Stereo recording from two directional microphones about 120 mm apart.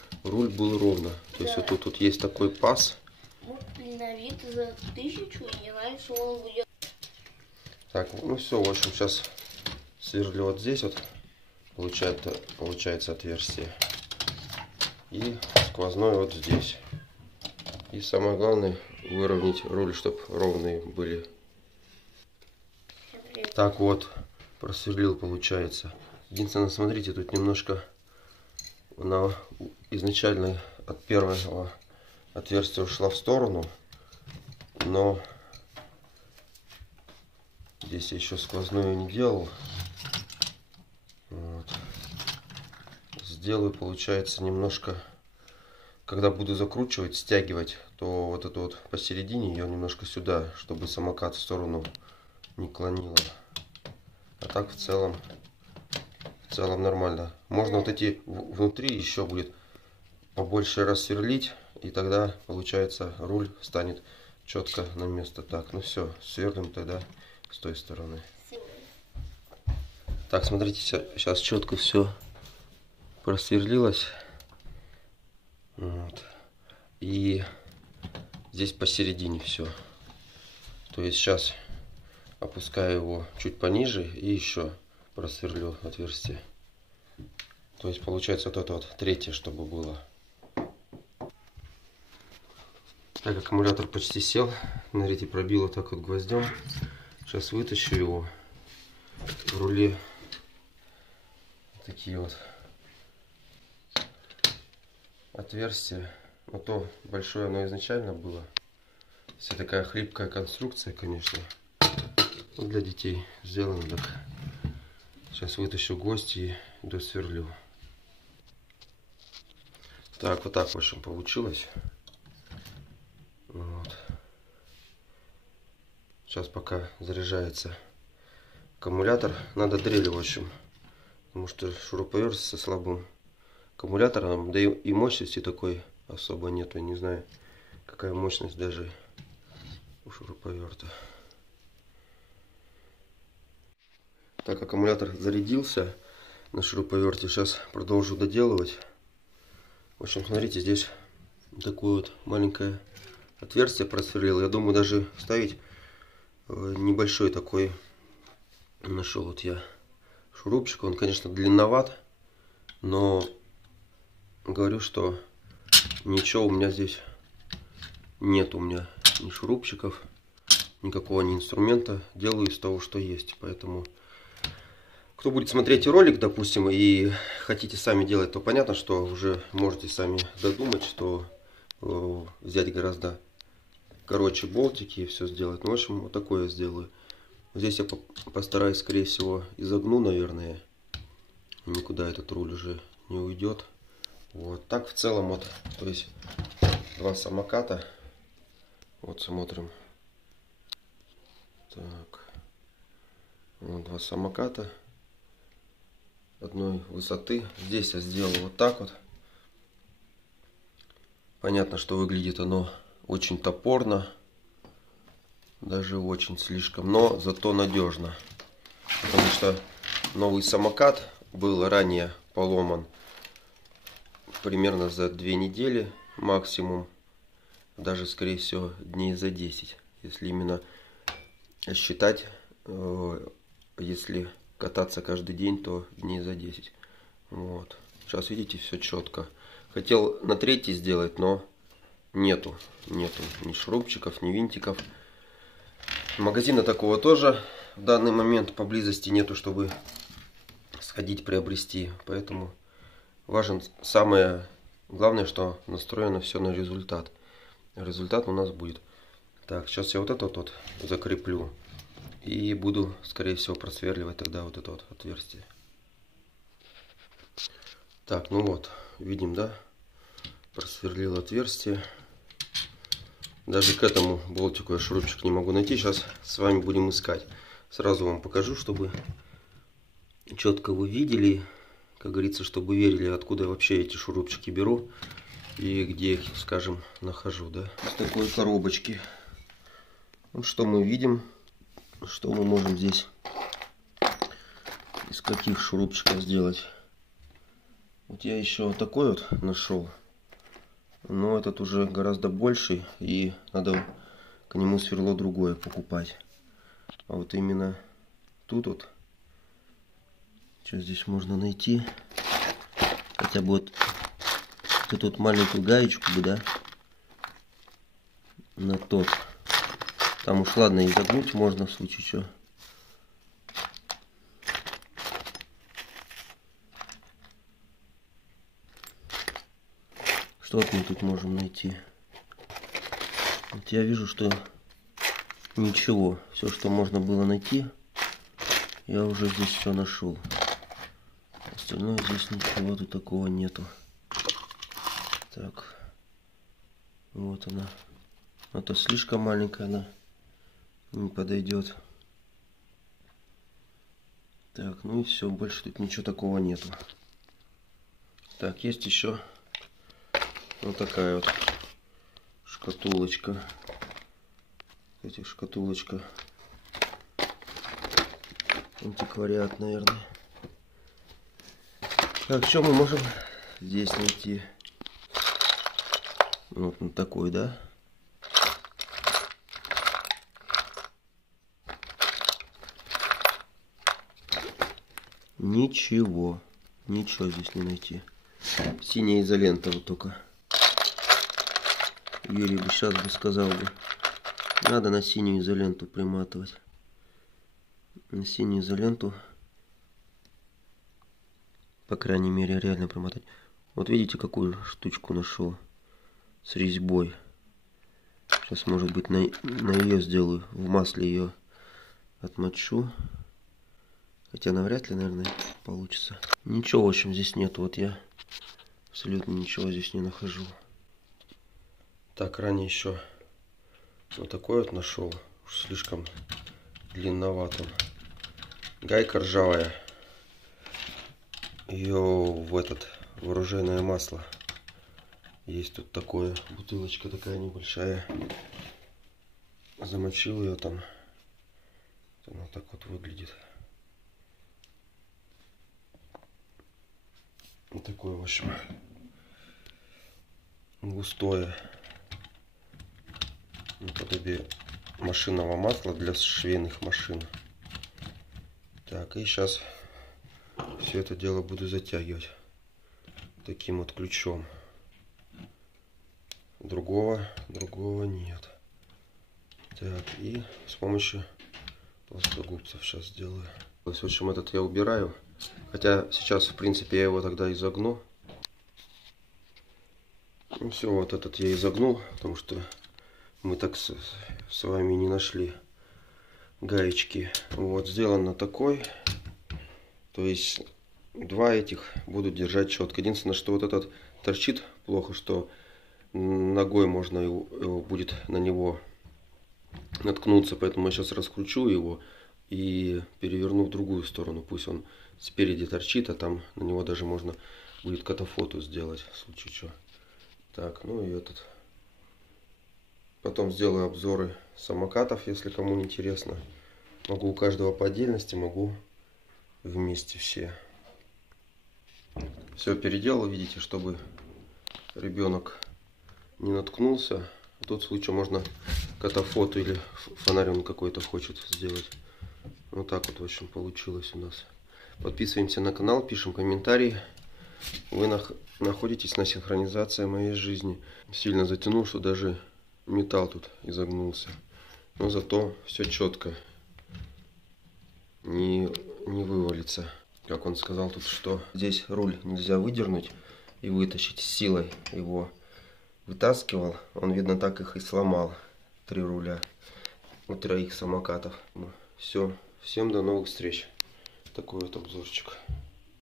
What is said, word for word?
руль был ровно. То да. есть вот тут, тут есть такой паз. На вид за тысячу, и раньше он будет... Так, ну все, в общем, сейчас сверлю вот здесь вот, получается, получается отверстие. И сквозной вот здесь. И самое главное, выровнять руль, чтобы ровные были. Так вот, просверлил, получается. Единственное, смотрите, тут немножко на изначально от первого отверстия ушла в сторону, но здесь я еще сквозную не делал. Вот. Сделаю, получается, немножко, когда буду закручивать, стягивать, то вот эту вот посередине ее немножко сюда, чтобы самокат в сторону не клонило. А так в целом, в целом нормально. Можно вот эти внутри еще будет побольше рассверлить, и тогда получается руль станет четко на место. Так, ну все, сверлим тогда с той стороны. Так, смотрите, сейчас четко все просверлилось. Вот. И здесь посередине все. То есть сейчас опускаю его чуть пониже и еще просверлю отверстие. То есть получается вот это вот третье, чтобы было. Так, аккумулятор почти сел. Смотрите, пробило так вот гвоздем. Сейчас вытащу его. В руле такие вот отверстия. Но то большое оно изначально было. Вся такая хлипкая конструкция, конечно. Ну, для детей сделано так. Сейчас вытащу гвоздь и досверлю. Так, вот так, в общем, получилось. Вот. Сейчас пока заряжается аккумулятор. Надо дрель, в общем. Потому что шуруповерт со слабым аккумулятором, да и, и мощности такой особо нету. Я не знаю, какая мощность даже у шуруповерта. Так, аккумулятор зарядился на шуруповерте. Сейчас продолжу доделывать. В общем, смотрите, здесь такое вот маленькое отверстие просверлил. Я думаю, даже ставить небольшой такой. Нашел вот я шурупчик. Он, конечно, длинноват, но говорю, что ничего у меня здесь нет. У меня ни шурупчиков, никакого ни инструмента. Делаю из того, что есть. Поэтому, кто будет смотреть ролик, допустим, и хотите сами делать, то понятно, что уже можете сами додумать, что э, взять гораздо короче болтики и все сделать. Ну, в общем, вот такое я сделаю. Здесь я постараюсь, скорее всего, изогну, наверное. Никуда этот руль уже не уйдет. Вот так в целом вот, то есть два самоката. Вот смотрим. Так. Вот два самоката. Одной высоты. Здесь я сделал вот так вот. Понятно, что выглядит оно очень топорно. Даже очень слишком. Но зато надежно. Потому что новый самокат был ранее поломан примерно за две недели максимум. Даже, скорее всего, дней за десять. Если именно считать, если кататься каждый день, то дней за десять. Вот. Сейчас видите, все четко. Хотел на третий сделать, но нету. Нету ни шурупчиков, ни винтиков. Магазина такого тоже в данный момент поблизости нету, чтобы сходить приобрести. Поэтому важен самое главное, что настроено все на результат. Результат у нас будет. Так, сейчас я вот это вот закреплю. И буду, скорее всего, просверливать тогда вот это вот отверстие. Так, ну вот, видим, да? Просверлил отверстие. Даже к этому болтику я шурупчик не могу найти. Сейчас с вами будем искать. Сразу вам покажу, чтобы четко вы видели, как говорится, чтобы верили, откуда я вообще эти шурупчики беру и где их, скажем, нахожу, да? В такой коробочке. Ну, что мы видим? Что мы можем здесь из каких шурупчиков сделать? Вот я еще вот такой вот нашел. Но этот уже гораздо больше. И надо к нему сверло другое покупать. А вот именно тут вот. Что здесь можно найти? Хотя бы вот эту вот маленькую гаечку бы, да? На тот. Там уж ладно, и загнуть можно в случае чего. Что вот мы тут можем найти? Вот я вижу, что ничего. Все, что можно было найти, я уже здесь все нашел. Остальное здесь ничего тут такого нету. Так. Вот она. Это слишком маленькая, она не подойдет. Так, ну и все. Больше тут ничего такого нету. Так, есть еще вот такая вот шкатулочка. Эти шкатулочка антиквариат, наверное. Так, что мы можем здесь найти? Вот на такой, да? Ничего. Ничего здесь не найти. Синяя изолента вот только. Юрий бы сейчас бы сказал бы. Надо на синюю изоленту приматывать. На синюю изоленту. По крайней мере, реально промотать. Вот видите, какую штучку нашел с резьбой. Сейчас, может быть, на, на ее сделаю. В масле ее отмочу. Хотя навряд ли, наверное, получится. Ничего, в общем, здесь нет. Вот я абсолютно ничего здесь не нахожу. Так, ранее еще вот такой вот нашел. Уж слишком длинновато. Гайка ржавая. Ее в этот, в оружейное масло. Есть тут такое, бутылочка такая небольшая. Замочил ее там. Она вот так вот выглядит. Вот такое, в общем, густое наподобие машинного масла для швейных машин. Так, и сейчас все это дело буду затягивать таким вот ключом. Другого, другого нет. Так, и с помощью плоскогубцев сейчас сделаю. В общем, этот я убираю. Хотя сейчас, в принципе, я его тогда изогну. Ну все, вот этот я изогнул, потому что мы так с, с вами не нашли гаечки. Вот, сделано такой. То есть два этих будут держать четко. Единственное, что вот этот торчит плохо, что ногой можно его, его будет на него наткнуться. Поэтому я сейчас раскручу его и переверну в другую сторону. Пусть он спереди торчит, а там на него даже можно будет катафоту сделать, в случае чего. Так, ну и этот. Потом сделаю обзоры самокатов, если кому интересно. Могу у каждого по отдельности, могу вместе все. Все переделал, видите, чтобы ребенок не наткнулся. В тот случай можно катафоту или фонарь он какой-то хочет сделать. Вот так вот, в общем, получилось у нас. Подписываемся на канал, пишем комментарии. Вы нах находитесь на синхронизации моей жизни. Сильно затянул, что даже металл тут изогнулся. Но зато все четко. Не, не вывалится. Как он сказал тут, что здесь руль нельзя выдернуть и вытащить. С силой его вытаскивал. Он, видно, так их и сломал. Три руля у троих самокатов. Все. Всем до новых встреч. Такой вот обзорчик.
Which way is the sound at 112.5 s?
10° left (ahead or behind).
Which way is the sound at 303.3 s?
40° left (ahead or behind).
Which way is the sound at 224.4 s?
5° left (ahead or behind).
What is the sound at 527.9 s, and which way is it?
Speech, 10° left (ahead or behind).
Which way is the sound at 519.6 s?
20° left (ahead or behind).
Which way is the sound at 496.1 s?
10° right (ahead or behind).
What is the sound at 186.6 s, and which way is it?
Speech, 35° left (ahead or behind).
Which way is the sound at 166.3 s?
10° left (ahead or behind).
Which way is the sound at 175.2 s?
5° left (ahead or behind).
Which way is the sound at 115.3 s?
10° left (ahead or behind).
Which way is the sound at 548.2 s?
5° left (ahead or behind).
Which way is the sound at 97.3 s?
5° left (ahead or behind).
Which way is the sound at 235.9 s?
15° left (ahead or behind).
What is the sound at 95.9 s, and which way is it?
Speech, 15° left (ahead or behind).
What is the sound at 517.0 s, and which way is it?
Speech, 35° left (ahead or behind).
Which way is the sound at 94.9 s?
25° left (ahead or behind).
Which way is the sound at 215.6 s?
25° left (ahead or behind).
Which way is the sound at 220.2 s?
5° left (ahead or behind).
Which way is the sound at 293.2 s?
45° left (ahead or behind).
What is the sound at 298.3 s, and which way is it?
Speech, 45° left (ahead or behind).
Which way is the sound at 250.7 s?
10° left (ahead or behind).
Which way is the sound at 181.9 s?
25° left (ahead or behind).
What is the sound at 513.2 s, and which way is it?
Speech, 10° left (ahead or behind).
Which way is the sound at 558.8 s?
5° left (ahead or behind).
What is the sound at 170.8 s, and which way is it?
Speech, 10° left (ahead or behind).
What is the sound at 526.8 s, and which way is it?
Speech, 30° left (ahead or behind).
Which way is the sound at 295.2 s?
45° left (ahead or behind).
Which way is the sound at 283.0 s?
Centre (ahead or behind).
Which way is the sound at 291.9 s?
30° left (ahead or behind).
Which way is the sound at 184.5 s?
30° left (ahead or behind).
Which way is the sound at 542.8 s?
10° left (ahead or behind).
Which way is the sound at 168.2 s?
5° left (ahead or behind).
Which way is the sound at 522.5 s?
30° left (ahead or behind).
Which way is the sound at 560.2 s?
5° left (ahead or behind).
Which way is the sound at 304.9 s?
25° left (ahead or behind).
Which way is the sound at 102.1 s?
15° left (ahead or behind).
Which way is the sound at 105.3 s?
15° left (ahead or behind).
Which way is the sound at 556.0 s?
5° left (ahead or behind).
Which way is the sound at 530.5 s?
10° left (ahead or behind).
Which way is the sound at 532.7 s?
10° left (ahead or behind).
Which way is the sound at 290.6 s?
35° left (ahead or behind).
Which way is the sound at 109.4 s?
10° left (ahead or behind).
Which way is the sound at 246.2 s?
15° left (ahead or behind).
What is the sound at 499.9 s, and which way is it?
Speech, 5° right (ahead or behind).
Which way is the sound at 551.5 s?
Centre (ahead or behind).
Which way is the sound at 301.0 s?
20° left (ahead or behind).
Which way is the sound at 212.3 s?
50° left (ahead or behind).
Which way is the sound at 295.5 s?
25° left (ahead or behind).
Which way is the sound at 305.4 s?
40° left (ahead or behind).